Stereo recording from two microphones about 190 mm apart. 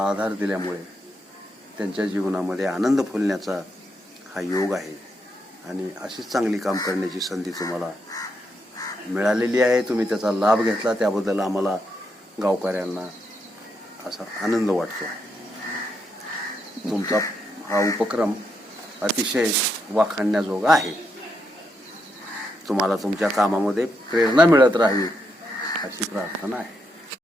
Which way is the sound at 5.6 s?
Centre (ahead or behind).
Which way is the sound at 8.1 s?
20° left (ahead or behind).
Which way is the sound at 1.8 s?
5° right (ahead or behind).